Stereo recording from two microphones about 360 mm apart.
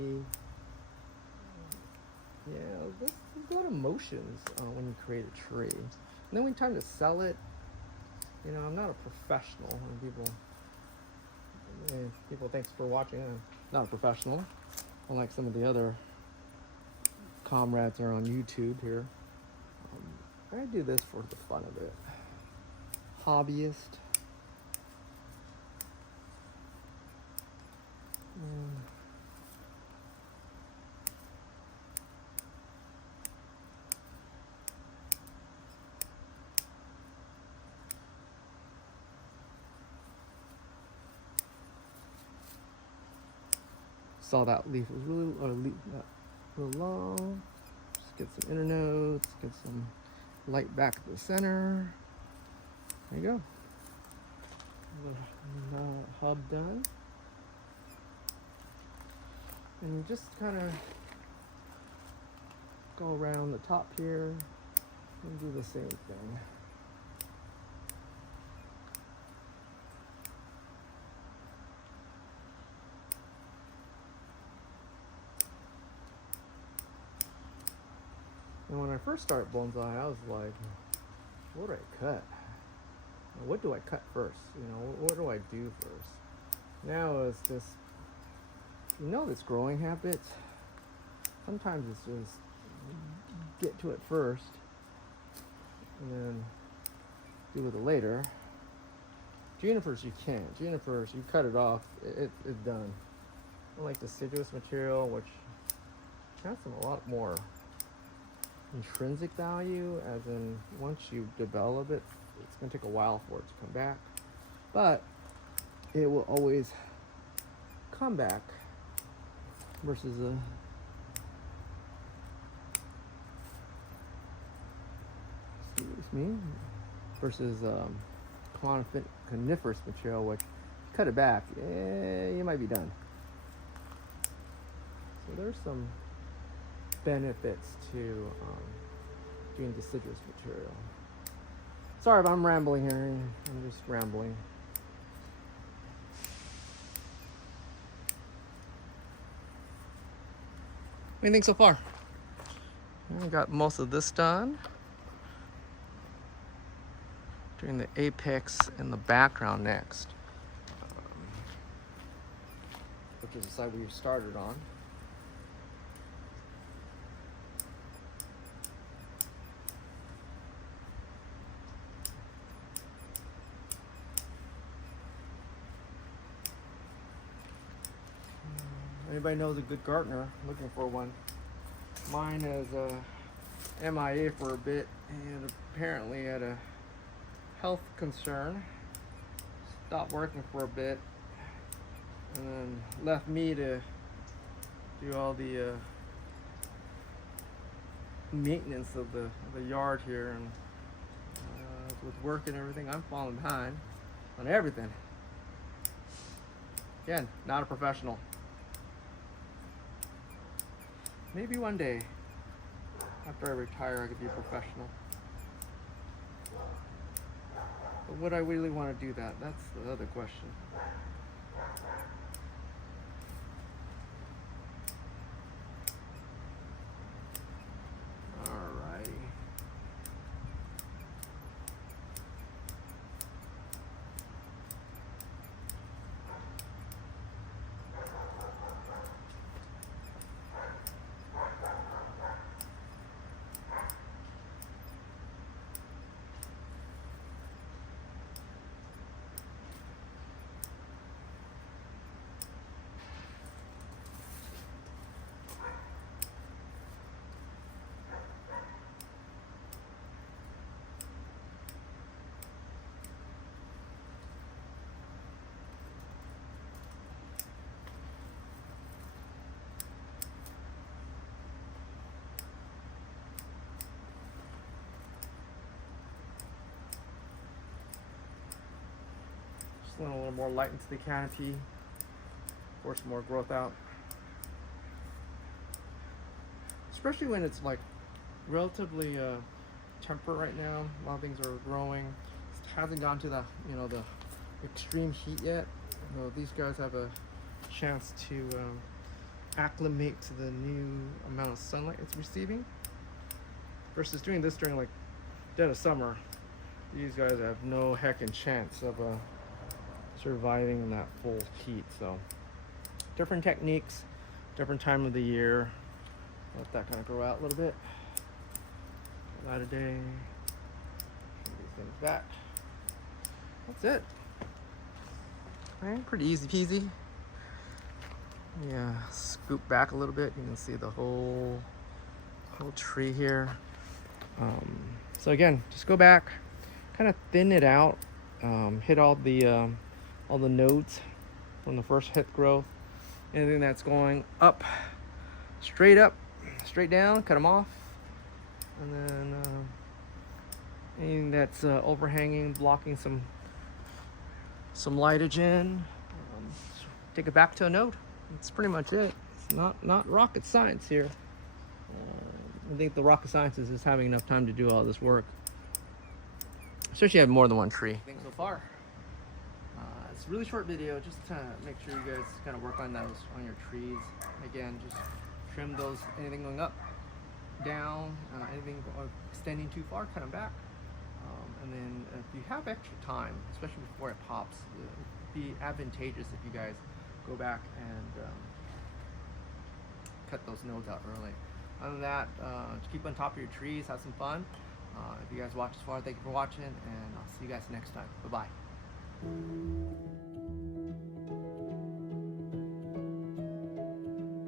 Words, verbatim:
Yeah, there's, there's a lot of emotions uh, when you create a tree. And then when time to sell it, you know, I'm not a professional. And people, and people, thanks for watching. I'm not a professional, unlike some of the other comrades are on YouTube here. Um, I do this for the fun of it. Hobbyist. Mm. Saw that leaf was really, uh, leaf, uh, really long. Just get some inner nodes, get some light back at the center. There you go. Uh, hub done. And you just kind of go around the top here and do the same thing. And when I first started bonsai, I was like, what do I cut? What do I cut first? You know, what do I do first? Now it's just, you know, this growing habit. Sometimes it's just get to it first and then do with it later. Junipers, you can't. Junipers, you cut it off, it, it, it's done. Unlike deciduous material, which has some, a lot more intrinsic value, as in once you develop it, it's going to take a while for it to come back, but it will always come back, versus a excuse me versus um, coniferous material, which cut it back, eh, you might be done. So there's some benefits to um, doing deciduous material. Sorry if I'm rambling here. I'm just rambling. What do you think so far? I got most of this done. Doing the apex and the background next, um, which is the side we started on. Anybody knows a good gardener, looking for one. Mine is uh, M I A for a bit, and apparently had a health concern. Stopped working for a bit, and then left me to do all the uh, maintenance of the, of the yard here. And uh, with work and everything, I'm falling behind on everything. Again, not a professional. Maybe one day, after I retire, I could be a professional. But would I really want to do that? That's the other question. A little more light into the canopy, force more growth out. Especially when it's like relatively uh, temperate right now. A lot of things are growing. It hasn't gotten to the you know the extreme heat yet. So these guys have a chance to um, acclimate to the new amount of sunlight it's receiving. Versus doing this during like dead of summer, these guys have no heckin' chance of a uh, surviving that full heat. So different techniques, different time of the year. Let that kind of grow out a little bit. Light of day. Bring these things back. That's it. Right, pretty easy peasy. Yeah, scoop back a little bit. You can see the whole whole tree here. Um, so again, just go back, kind of thin it out, um, hit all the um, all the nodes from the first hip growth. Anything that's going up, straight up, straight down, cut them off. And then uh, anything that's uh, overhanging, blocking some some lightage in, um, take it back to a node. That's pretty much it. It's not not rocket science here. Uh, I think the rocket science is just having enough time to do all this work. Especially have more than one tree. I think so far. It's a really short video, just to make sure you guys kind of work on those on your trees. Again, just trim those, anything going up, down, uh, anything extending too far, cut them back. Um, and then if you have extra time, especially before it pops, it would be advantageous if you guys go back and um, cut those nodes out early. Other than that, uh, just keep on top of your trees, have some fun. Uh, if you guys watch this far, thank you for watching, and I'll see you guys next time. Bye-bye.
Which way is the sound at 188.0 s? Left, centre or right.
Centre.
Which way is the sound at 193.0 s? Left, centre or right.
Centre.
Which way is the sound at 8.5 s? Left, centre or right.
Right.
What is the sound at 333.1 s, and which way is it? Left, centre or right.
Speech, centre.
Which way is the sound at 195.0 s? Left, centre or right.
Centre.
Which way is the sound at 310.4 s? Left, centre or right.
Centre.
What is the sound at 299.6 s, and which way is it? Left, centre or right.
Speech, left.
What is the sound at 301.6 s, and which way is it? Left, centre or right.
Speech, left.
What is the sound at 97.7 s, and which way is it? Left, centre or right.
Speech, right.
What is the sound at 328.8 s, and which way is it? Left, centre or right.
Speech, centre.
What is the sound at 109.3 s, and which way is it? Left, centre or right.
Speech, right.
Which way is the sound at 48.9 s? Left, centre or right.
Right.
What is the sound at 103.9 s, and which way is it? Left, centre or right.
Speech, centre.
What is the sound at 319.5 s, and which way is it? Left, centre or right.
Speech, left.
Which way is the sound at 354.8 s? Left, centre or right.
Centre.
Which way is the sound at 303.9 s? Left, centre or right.
Left.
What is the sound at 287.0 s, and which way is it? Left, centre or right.
Speech, centre.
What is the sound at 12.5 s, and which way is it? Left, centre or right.
Speech, right.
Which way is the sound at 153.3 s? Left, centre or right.
Centre.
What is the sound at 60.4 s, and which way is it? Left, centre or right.
Speech, right.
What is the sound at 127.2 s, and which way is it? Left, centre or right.
Speech, right.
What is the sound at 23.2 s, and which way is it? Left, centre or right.
Speech, right.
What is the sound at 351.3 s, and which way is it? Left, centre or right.
Speech, left.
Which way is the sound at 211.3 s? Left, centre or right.
Centre.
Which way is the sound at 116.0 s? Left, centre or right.
Right.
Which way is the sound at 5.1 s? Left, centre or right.
Right.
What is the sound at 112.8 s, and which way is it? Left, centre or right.
Speech, right.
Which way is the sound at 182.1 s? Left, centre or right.
Centre.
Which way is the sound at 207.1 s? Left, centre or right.
Centre.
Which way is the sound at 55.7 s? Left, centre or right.
Right.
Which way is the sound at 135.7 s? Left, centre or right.
Centre.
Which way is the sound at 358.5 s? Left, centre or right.
Centre.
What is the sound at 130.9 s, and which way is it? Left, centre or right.
Speech, centre.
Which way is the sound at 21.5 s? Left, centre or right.
Right.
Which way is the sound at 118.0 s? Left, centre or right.
Right.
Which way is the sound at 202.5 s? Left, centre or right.
Centre.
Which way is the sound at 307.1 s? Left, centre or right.
Left.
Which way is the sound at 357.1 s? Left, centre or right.
Left.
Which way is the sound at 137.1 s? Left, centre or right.
Centre.